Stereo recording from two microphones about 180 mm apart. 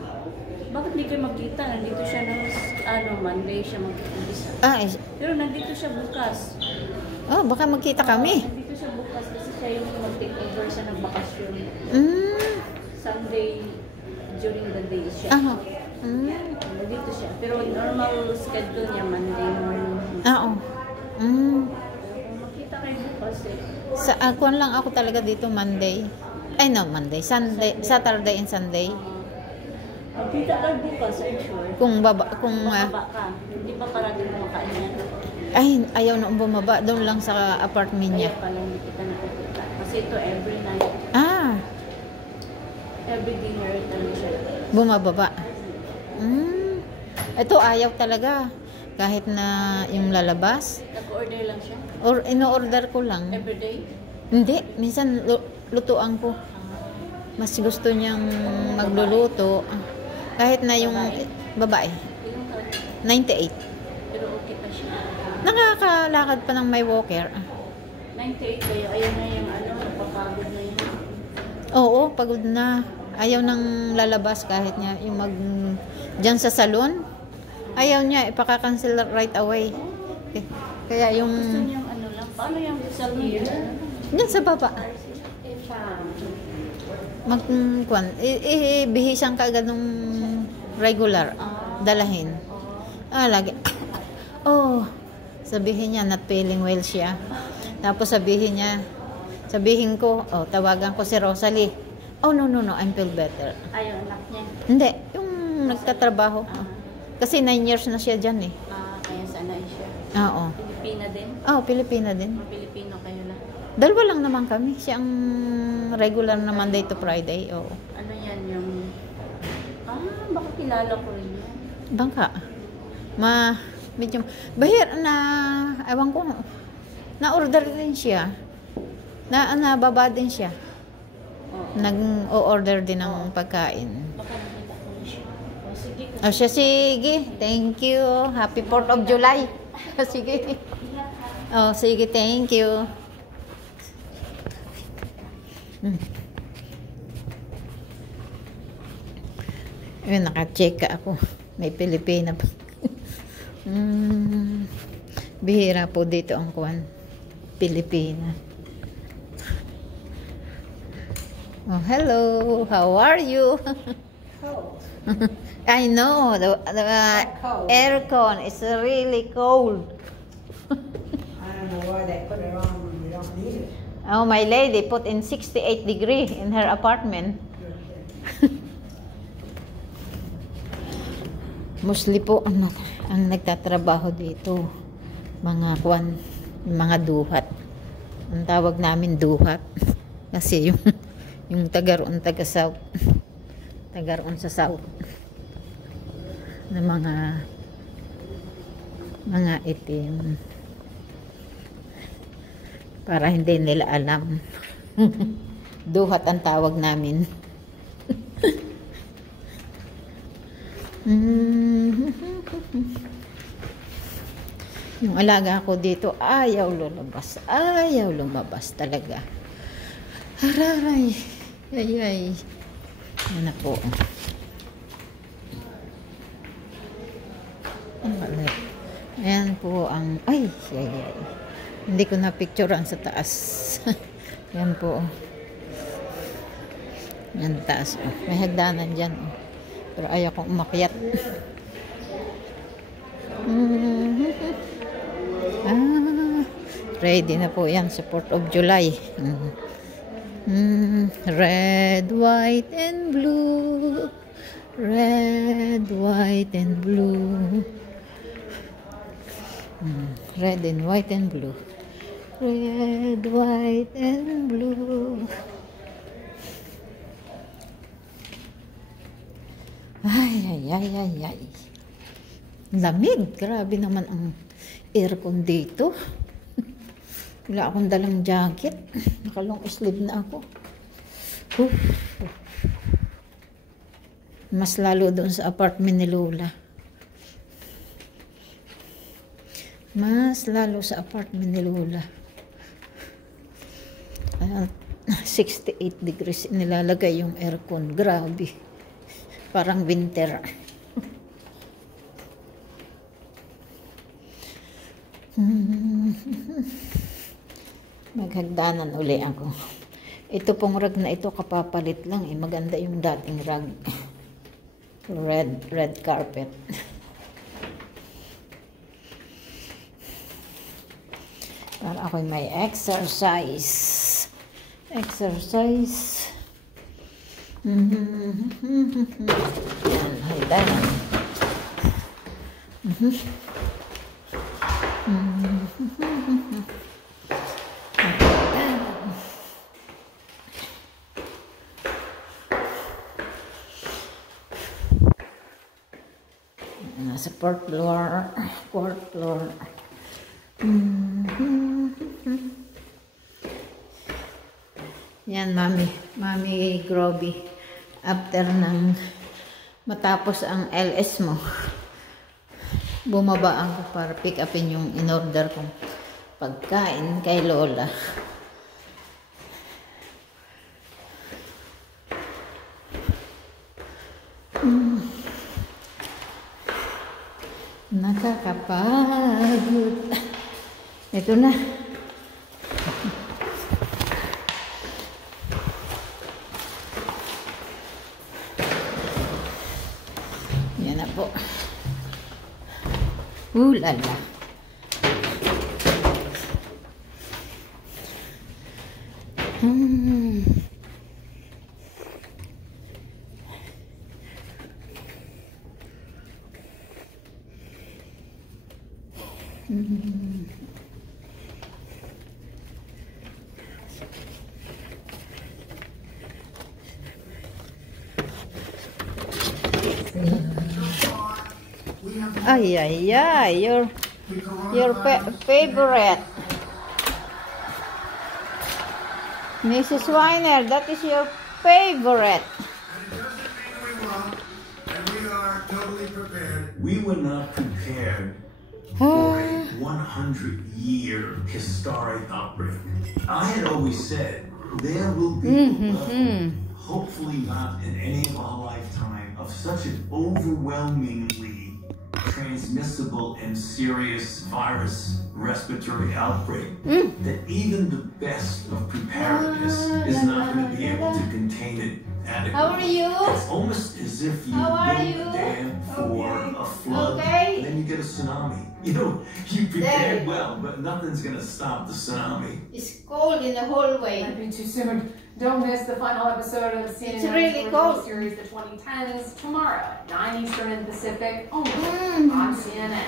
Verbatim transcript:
Bakit di kayo magkita? Nandito siya ng ano, Monday siya mag-umpisa. Ah, is... Pero nandito siya bukas. Oh, baka magkita kami. Uh, nandito siya bukas kasi siya yung mag-take over sa nagbakasyon. Mm. Sunday during the day siya. Ah, mm. Nandito siya. Pero normal schedule niya Monday morning. Ah, oh. Mm. Makita kayo bukas eh. Sa ako lang ako talaga dito Monday. Ay no, Monday, Sunday, Sunday. Saturday and Sunday. Magkita ka bukas, I'm sure. Kung baba, kung bumaba ka, hindi ba parating kumakain yan? Ay, ayaw na bumaba, doon lang sa apartment niya. Ayaw pala, hindi kita napupunta. Kasi ito every night. Ah. Every dinner talaga siya. Bumababa. Mm. Ito ayaw talaga. Kahit na yung lalabas. Nag-order lang siya? Or ino-order ko lang. Every day? Hindi, minsan lutuan ko. Mas gusto niyang magluluto. Kahit na yung babae. ninety-eight. Pero okay pa siya. Nakakalakad pa ng may walker. ninety-eight kayo. Ayaw na yung ano, napapagod na yun. Oo, pagod na. Ayaw nang lalabas kahit niya yung mag... Diyan sa salon. Ayaw niya, ipaka-cancel right away. Okay. Kaya yung... Gusto niyang ano lang. Paano yung salon yun? Diyan sa baba. Mag... Kwan. Ibihisan ka agad ng regular. Dalahin. Ah, lagi. Oh, sabihin niya, not feeling well siya. Tapos sabihin niya, sabihin ko, oh, tawagan ko si Rosalie. Oh, no, no, no, I feel better. Ayaw, anak niya? Hindi, yung nagtatrabaho. Ah. Kasi nine years na siya dyan eh. Ah, kaya sanay siya. Oo. Pilipina din? Oo, oh, Pilipina din. Mga Pilipino kayo lang? Dalawa lang naman kami. Siya ang regular na Monday to Friday. Oo. Ano yan yung... Ah, baka kilala ko rin yan. Bangka. Ma... Medyo... Bahir na... Ewan ko. Na-order din siya. Na, nababa din siya. Oh. Nag-o-order din ng oh. pagkain. Baka nakita ko na siya. Oh, sige. Oh, siya, sige. Thank you. Happy fourth of July. Sige. Oh, sige. Thank you. Hmm. Ayun, naka-check ako. May Pilipina pa. hmm. Bihira po dito ang kuwan. Pilipina. Oh, hello. How are you? Cold. I know. The, the uh, aircon is really cold. I don't know why they put it on when we don't need it. Oh, my lady put in sixty-eight degree in her apartment. Mostly po ang, ang nagtatrabaho dito. Mga kwan, mga duhat. Ang tawag namin duhat. Kasi yung yung tagaroon taga south. Tagaroon sa south. Na mga mga itim. Para hindi nila alam. Duhat ang tawag namin. Yung alaga ko dito, ayaw lumabas. Ayaw lumabas talaga. Hararay. Ay, ay. Yan na po. Ayan po ang... Ay, ay, ay. Hindi ko na picturean sa taas. Yan po. Yan taas. Oh. May hagdanan dyan. Oh. Pero ayaw kong umakyat. Mm-hmm. Ah, ready na po yan sa fourth of July. Mm-hmm. Mm, red, white, and blue. Red, white, and blue. Mm, red and white and blue. Red, white, and blue. Ay, ay, ay, ay, ay. Lamig. Grabe naman ang aircon dito. Wala akong dalang jacket. Nakalong sleeve na ako. Uf. Mas lalo doon sa apartment ni Lola. Mas lalo sa apartment ni Lola. Uh, sixty-eight degrees nilalagay yung aircon. Grabe. Parang winter. Maghagdanan uli ako. Ito pong rag na ito kapapalit lang eh. Maganda yung dating rag. Red, red carpet. Para ako'y may exercise. Exercise. Mm-hmm. Yan, hagdanan. Mm-hmm. Mm-hmm. Nasa fourth floor, fourth floor. Mm-hmm. Yan, Mami, Mami Groby. After ng matapos ang L S mo, bumaba ako para pick upin yung in-order kong pagkain kay Lola. Hmm. Nakakapagod. Ito na. Yan na po. Ulala. Hmm. Hmm. Ay, ay, ay, your, your fa favorite. Missus Weiner, that is your favorite. We were not prepared for a one hundred year historic outbreak. I had always said there will be mm-hmm. a level, hopefully not in any of our lifetime, of such an overwhelmingly transmissible and serious virus respiratory outbreak mm. that even the best of preparedness is not going to be able to contain it adequately. How are you? It's almost as if you build a dam for okay. a flood okay. and then you get a tsunami. You know, you prepared well, but nothing's going to stop the tsunami. It's cold in the hallway. Might be too soon. Don't miss the final episode of C N N's really original series, The twenty tens, tomorrow at nine Eastern and Pacific, only mm. on C N N.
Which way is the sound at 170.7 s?
30° left (ahead or behind).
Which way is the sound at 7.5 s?
80° left.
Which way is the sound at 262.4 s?
30° left (ahead or behind).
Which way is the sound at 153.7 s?
60° left (ahead or behind).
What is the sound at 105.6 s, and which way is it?
A woman's voice, 75° left (ahead or behind).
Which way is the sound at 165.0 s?
60° left (ahead or behind).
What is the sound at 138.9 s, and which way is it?
A woman's voice, 40° left (ahead or behind).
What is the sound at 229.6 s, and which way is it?
A woman's voice, 35° left (ahead or behind).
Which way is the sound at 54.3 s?
75° left (ahead or behind).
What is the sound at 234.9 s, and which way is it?
Speech, 30° left (ahead or behind).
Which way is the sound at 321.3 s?
25° left (ahead or behind).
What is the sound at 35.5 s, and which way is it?
A woman's voice, 80° left.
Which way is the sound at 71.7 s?
75° left (ahead or behind).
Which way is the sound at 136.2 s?
75° left (ahead or behind).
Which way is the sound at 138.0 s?
70° left (ahead or behind).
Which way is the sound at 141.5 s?
75° left (ahead or behind).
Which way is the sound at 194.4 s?
60° left (ahead or behind).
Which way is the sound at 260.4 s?
25° left (ahead or behind).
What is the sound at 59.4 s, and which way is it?
A woman's voice, 90° left.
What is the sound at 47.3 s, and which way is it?
A woman's voice, 70° left (ahead or behind).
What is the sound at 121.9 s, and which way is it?
A woman's voice, 70° left (ahead or behind).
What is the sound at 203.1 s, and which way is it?
A woman's voice, 50° left (ahead or behind).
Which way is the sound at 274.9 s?
45° left (ahead or behind).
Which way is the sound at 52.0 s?
80° left.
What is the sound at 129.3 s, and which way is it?
A woman's voice, 85° left.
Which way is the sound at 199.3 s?
50° left (ahead or behind).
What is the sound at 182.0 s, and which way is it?
A woman's voice, 35° left (ahead or behind).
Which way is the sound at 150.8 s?
50° left (ahead or behind).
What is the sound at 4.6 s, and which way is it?
A woman's voice, 80° left.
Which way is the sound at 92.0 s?
85° left.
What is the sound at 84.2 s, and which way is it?
A woman's voice, 70° left (ahead or behind).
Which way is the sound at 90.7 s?
80° left.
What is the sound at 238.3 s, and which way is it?
Speech, 25° left (ahead or behind).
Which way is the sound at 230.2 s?
45° left (ahead or behind).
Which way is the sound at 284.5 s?
45° left (ahead or behind).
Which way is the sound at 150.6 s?
35° left (ahead or behind).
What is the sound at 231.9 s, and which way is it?
Mantra, 50° left (ahead or behind).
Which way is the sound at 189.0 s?
55° left (ahead or behind).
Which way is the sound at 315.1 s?
30° left (ahead or behind).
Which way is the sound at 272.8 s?
40° left (ahead or behind).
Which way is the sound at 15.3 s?
75° left (ahead or behind).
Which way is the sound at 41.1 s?
80° left.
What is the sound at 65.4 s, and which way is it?
A woman's voice, 80° left.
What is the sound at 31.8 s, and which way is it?
A woman's voice, 80° left.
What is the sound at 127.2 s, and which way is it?
A woman's voice, 80° left.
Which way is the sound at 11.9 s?
85° left.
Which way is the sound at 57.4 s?
85° left.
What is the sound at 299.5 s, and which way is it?
A woman's voice, 50° left (ahead or behind).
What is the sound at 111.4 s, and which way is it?
A woman's voice, 75° left (ahead or behind).